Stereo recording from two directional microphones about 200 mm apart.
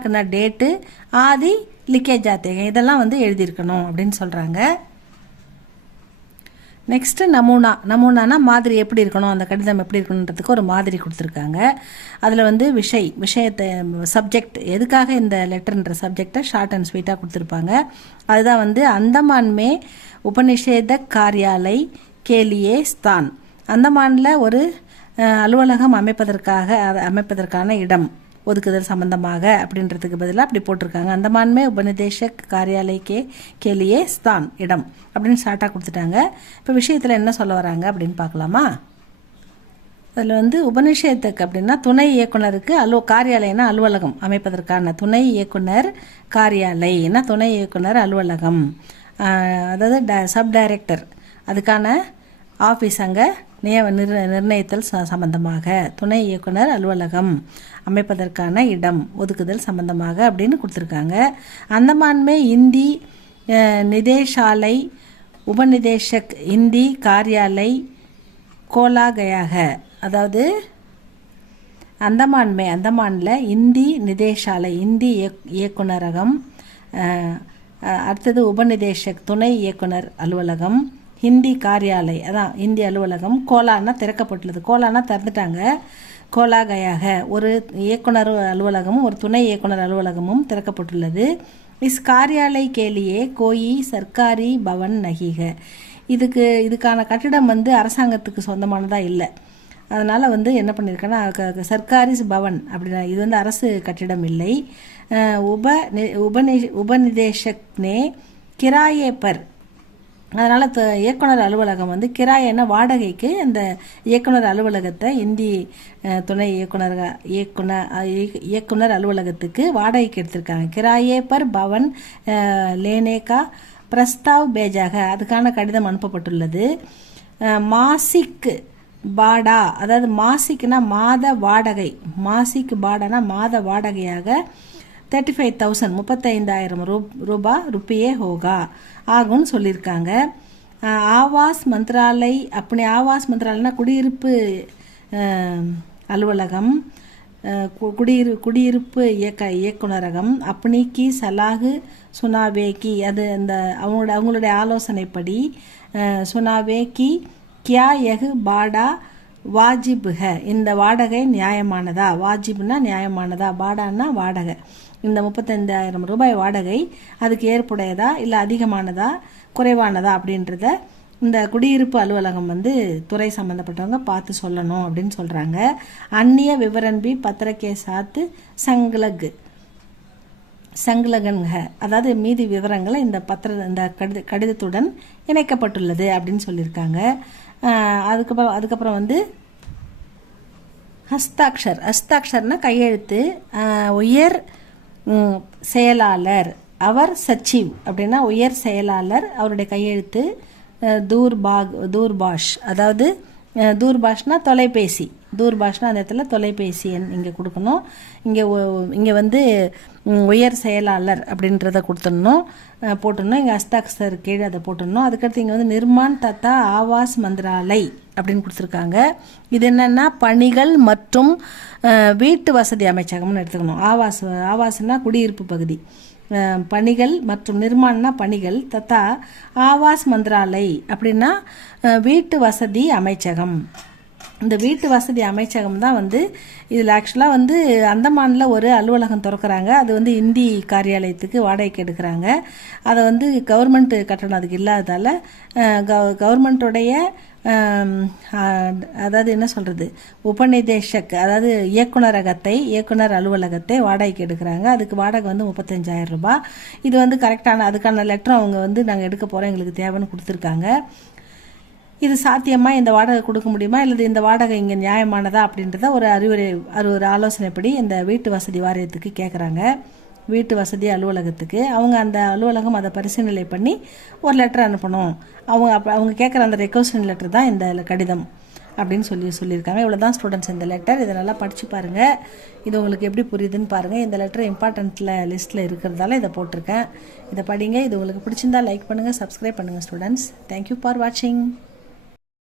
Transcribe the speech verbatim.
date आदि लिखे जाते हैं இதெல்லாம் வந்து எழுதி இருக்கணும் அப்படினு சொல்றாங்க நெக்ஸ்ட் நமூனா நமூனானா மாதிரி எப்படி இருக்கணும் அந்த கடிதம் எப்படி இருக்கணும்ன்றதுக்கு ஒரு மாதிரி கொடுத்திருக்காங்க அதுல வந்து விஷய் விஷயத்தை சப்ஜெக்ட் எதுக்காக இந்த லெட்டர்ன்ற சப்ஜெக்ட்ட ஷார்ட் அண்ட் ஸ்வீட்டா கொடுத்திருப்பாங்க அதுதான் வந்து अंडमान में उपनिषेध कार्यालय के लिए स्थान अंडमानல ஒரு அலுவலகம் அமைப்பதற்காக அமைப்பதற்கான இடம் ஒதுக்குதல் சம்பந்தமாக அப்படின்றதுக்கு பதிலா அப்படி போட்டுருக்காங்க अंडमान में उपनिदेशक कार्यालय के के लिए स्थान இடம் அப்படினு ஷார்ட்டா கொடுத்துட்டாங்க இப்போ விஷயத்துல என்ன சொல்ல வராங்க அப்படினு பார்க்கலாமா அதுல வந்து உபநிஷேதக் அப்படினா துணை இயக்குனருக்கு அலோ காரியாலயனா அலுவலகம் அமைப்பதற்கான துணை இயக்குனர் காரியாலயனா துணை இயக்குனர் அலுவலகம் அதாவது சப் டைரக்டர் அதுக்கான ஆபீஸ் அங்க நிர்ணயித்தல் சம்பந்தமாக துணை இயக்குனர் அலுவலகம் அமைப்பதற்கான இடம் ஒதுக்குதல் சம்பந்தமாக அப்படினு கொடுத்திருக்காங்க अंडमान में हिंदी निदेशालय उपनिदेशक हिंदी कार्यालय खोला गया है அதாவது अंडमान में अंडमानல हिंदी निदेशालय हिंदी இயக்குனரகம் அடுத்து உபநிதேஷக் துணை இயக்குனர் அலுவலகம் हिंदी कार्यालय அதான் இந்திய அலுவலகம் கோலானா திறக்கப்பட்டுள்ளது கோலானா திறந்துட்டாங்க கோலா கயாக ஒரு இயக்குனர் அலுவலகமும் ஒரு துணை இயக்குனர் அலுவலகமும் திறக்கப்பட்டுள்ளது इस कार्यालय के लिए कोई सरकारी भवन नहीं है இதுக்கு இதுக்கான கட்டிடம் வந்து அரசாங்கத்துக்கு சொந்தமானதா இல்ல அதனால வந்து என்ன பண்ணிருக்கனா சர்க்காரி பவன் அப்படினா இது வந்து அரசு கட்டிடம் இல்லை உப உபநிதேஷக் ने किराए पर அதனால இயக்குனர் அலுவலகம் வந்து கிராயன வாடகைக்கு அந்த இயக்குனர் அலுவலகத்தை இந்தி துணை இயக்குனர் இயக்குனர் இயக்குனர் அலுவலகத்துக்கு வாடகைக்கு எடுத்துட்டாங்க கிராயே पर भवन लेने का प्रस्ताव भेजा है அதுக்கான கடிதம் அனுப்பப்பட்டுள்ளது மாசிக் பாடா அதாவது மாசிக்னா மாத வாடகை மாசிக் பாடானா மாத வாடகையாக पैंतीस हज़ार मुप्पत्तैंदाயிரம் ரூபாய் रुपये होगा ஆகும்னு சொல்லிருக்காங்க ஆவாஸ் மந்திராலய் अपने ஆவாஸ் மந்திராலயனா குடியிருப்பு அலுவலகம் குடியிரு குடியிருப்பு இயக்க இயக்குனரகம் अपनी की सलाह सुनावे की அது அந்த அவங்களோட அவங்களுடைய ஆலோசனைப்படி सुनावे की क्या यह बाड़ा वाजिब है இந்த வாடகை நியாயமானதா வாஜிப்னா நியாயமானதா பாடானா வாடகை இந்த முப்பத்தைந்தாயிரம் ரூபாய் வாடகை அதுக்கு ஏற்புடையதா இல்ல அதிகமானதா குறைவானதா அப்படின்றத இந்த குடியிருப்பு அலுவலகம் வந்து துறை சம்பந்தப்பட்டவங்க பார்த்து சொல்லணும் அப்படினு சொல்றாங்க अन्य विवरण भी पत्र के साथ संलग्न संलग्न है அதாவது மீதி விவரங்களை இந்த பத்திர இந்த கடிதத்துடன் இணைக்கப்பட்டுள்ளது அப்படினு சொல்லிருக்காங்க அதுக்கு அதுக்கு அப்புறம் வந்து हस्ताक्षर हस्ताक्षरனா கையெழுத்து உயர் செயலாளர் அவர் சச்சிவ் அப்படினா உயர் செயலாளர் அவருடைய கையெழுத்து தூர்பாக் தூர்பாஷ் அதாவது தூர்பாஷ்னா தொலைபேசி தூர்பாஷ்னா அந்த இடத்துல தொலைபேசி இங்க கொடுக்கணும் இங்க இங்க வந்து உயர் செயலாளர் அப்படின்றத கொடுத்தறணும் போடணும் இங்க ஹஸ்தாக்ஷர் கீழ அத போடணும் அதுக்கு அடுத்து இங்க வந்து நிர்மாண் தத்தா ஆவாஸ் மந்திராலய் அப்படினு கொடுத்திருக்காங்க இது என்னன்னா பணிகள் மற்றும் வீட்டு வசதி அமைச்சகம்னு எடுத்துக்கணும் ஆவாஸ் ஆவாஸ்னா குடியிருப்பு பகுதி பணிகள் மற்றும் நிர்மாணனா பணிகள் தத்தா ஆவாஸ் மந்திராலய் அப்படினா வீட்டு வசதி அமைச்சகம் இந்த வீட்டு வசதி அமைச்சகம் தான் வந்து இதுல ஆக்சுவலா வந்து அந்தமான்ல ஒரு அலுவலகம் திறக்கறாங்க அது வந்து இந்தி காரியாலயத்துக்கு வாடகைக்கு எடுக்கறாங்க அத வந்து கவர்மெண்ட் கட்டணம் அதுக்கு இல்லாததால கவர்மெண்டோடைய அதாவது என்ன சொல்றது உபநிதேஷக் அதாவது இயக்குனரகத்தை இயக்குனர் அலுவலகத்தை வாடகைக்கு எடுக்கறாங்க அதுக்கு வாடகை வந்து முப்பத்தைந்தாயிரம் ரூபாய் இது வந்து கரெக்ட்டான அதுக்கான லெட்டர் அவங்க வந்து நாங்க எடுக்க போறோம் எங்களுக்கு தேவைன்னு கொடுத்திருக்காங்க இது சாத்தியமா இந்த வாடகை கொடுக்க முடியுமா இல்ல இந்த வாடகை இங்க நியாயமானதா அப்படின்றத ஒரு அறிவுரை ஒரு ஆலோசனைப்படி இந்த வீட்டு வசதி வாரியத்துக்கு கேக்குறாங்க வீட்டு வசதி அலுவலகத்துக்கு அவங்க அந்த அலுவலகம் அத பரிசீலனை பண்ணி ஒரு லெட்டர் அனுப்பணும் அவங்க அவங்க கேக்குற அந்த ரெக்வெஸ்ட் லெட்டர் தான் இந்த கடிதம் அப்படினு சொல்லி சொல்லிருக்காங்க இவ்வளவுதான் ஸ்டூடண்ட்ஸ் இந்த லெட்டர் இத நல்லா படிச்சு பாருங்க இது உங்களுக்கு எப்படி புரியுதுன்னு பாருங்க இந்த லெட்டர் இம்பார்ட்டன்ட்ல லிஸ்ட்ல இருக்குறதால இத போட்டுருக்கேன் இத படிங்க இது உங்களுக்கு பிடிச்சிருந்தா லைக் பண்ணுங்க Subscribe பண்ணுங்க students Thank you for watching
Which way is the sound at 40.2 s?
55° right (ahead or behind).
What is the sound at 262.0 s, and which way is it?
A woman's voice, 40° right (ahead or behind).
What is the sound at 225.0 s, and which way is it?
A woman's voice, 40° right (ahead or behind).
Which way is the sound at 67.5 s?
50° right (ahead or behind).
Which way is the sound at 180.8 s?
35° right (ahead or behind).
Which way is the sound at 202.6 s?
55° right (ahead or behind).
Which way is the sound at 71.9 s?
45° right (ahead or behind).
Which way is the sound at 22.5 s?
55° right (ahead or behind).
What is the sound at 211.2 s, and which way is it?
A woman's voice, 60° right (ahead or behind).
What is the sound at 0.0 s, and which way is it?
Speech, 55° right (ahead or behind).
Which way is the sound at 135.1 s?
40° right (ahead or behind).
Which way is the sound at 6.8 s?
55° right (ahead or behind).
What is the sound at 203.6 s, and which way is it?
Speech, 40° right (ahead or behind).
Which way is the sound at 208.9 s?
55° right (ahead or behind).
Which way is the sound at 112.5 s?
45° right (ahead or behind).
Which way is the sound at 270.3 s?
40° right (ahead or behind).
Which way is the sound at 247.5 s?
45° right (ahead or behind).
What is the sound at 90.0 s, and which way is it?
Speech, 40° right (ahead or behind).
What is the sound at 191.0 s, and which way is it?
A woman's voice, 40° right (ahead or behind).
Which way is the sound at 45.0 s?
50° right (ahead or behind).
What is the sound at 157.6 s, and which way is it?
Speech, 35° right (ahead or behind).